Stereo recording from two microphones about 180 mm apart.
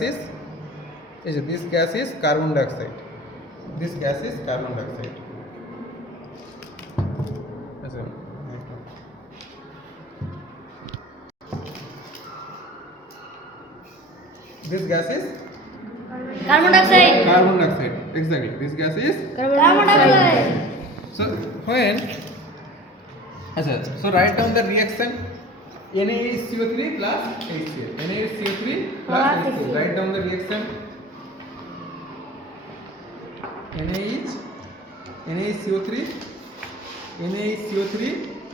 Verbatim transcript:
is is this gas is carbon dioxide. This gas is carbon dioxide. This gas is carbon dioxide. Carbon dioxide. Exactly. This gas is carbon dioxide. So when so write down the reaction N A is C O three plus H C l. N A is C O three plus H C l. Write down the reaction. N A is N A is C O three. N A is C O three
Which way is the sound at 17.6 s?
75° left (ahead or behind).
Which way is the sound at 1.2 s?
70° left (ahead or behind).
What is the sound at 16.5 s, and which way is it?
A woman's voice, centre (ahead or behind).